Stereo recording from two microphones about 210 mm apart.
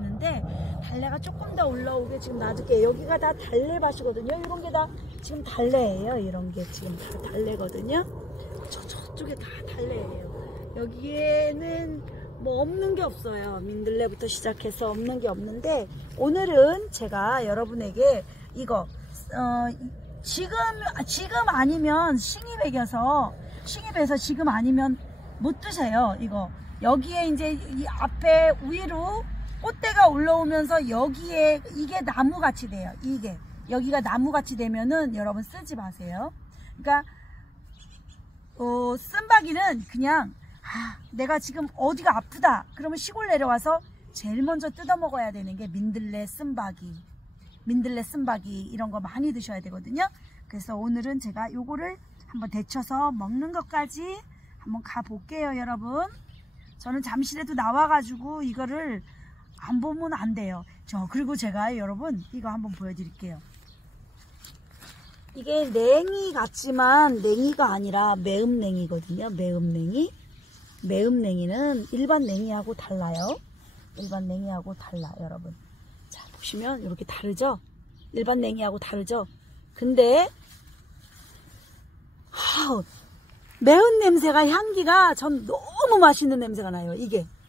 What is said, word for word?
근데 달래가 조금 더 올라오게 지금 놔둘게. 여기가 다 달래밭이거든요. 이런 게 다 지금 달래예요. 이런 게 지금 다 달래거든요. 저, 저쪽에 다 달래예요. 여기에는 뭐 없는 게 없어요. 민들레부터 시작해서 없는 게 없는데, 오늘은 제가 여러분에게 이거 어, 지금 지금 아니면 싱이백여서 싱이백에서 지금 아니면 못 드세요. 이거 여기에 이제 이 앞에 위로 꽃대가 올라오면서 여기에 이게 나무같이 돼요. 이게 여기가 나무같이 되면은 여러분 쓰지 마세요. 그러니까 어, 쓴바귀는 그냥 아, 내가 지금 어디가 아프다 그러면 시골 내려와서 제일 먼저 뜯어 먹어야 되는 게 민들레, 쓴바귀, 민들레, 쓴바귀 이런 거 많이 드셔야 되거든요. 그래서 오늘은 제가 요거를 한번 데쳐서 먹는 것까지 한번 가볼게요. 여러분, 저는 잠실에도 나와가지고 이거를 안 보면 안 돼요. 저 그리고 제가 여러분 이거 한번 보여드릴게요. 이게 냉이 같지만 냉이가 아니라 매음냉이거든요. 매음냉이. 매음냉이는 일반 냉이하고 달라요. 일반 냉이하고 달라 여러분. 자 보시면 이렇게 다르죠. 일반 냉이하고 다르죠. 근데 하, 매운 냄새가, 향기가 전 너무 맛있는 냄새가 나요. 이게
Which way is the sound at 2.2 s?
50° left (ahead or behind).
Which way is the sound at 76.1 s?
30° left (ahead or behind).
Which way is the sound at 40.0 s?
Centre (ahead or behind).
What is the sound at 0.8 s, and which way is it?
Speech, 65° left (ahead or behind).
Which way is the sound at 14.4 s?
35° left (ahead or behind).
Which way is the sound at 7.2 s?
45° left (ahead or behind).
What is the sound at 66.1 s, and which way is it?
Speech, 15° left (ahead or behind).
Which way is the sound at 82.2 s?
15° left (ahead or behind).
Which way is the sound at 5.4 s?
30° left (ahead or behind).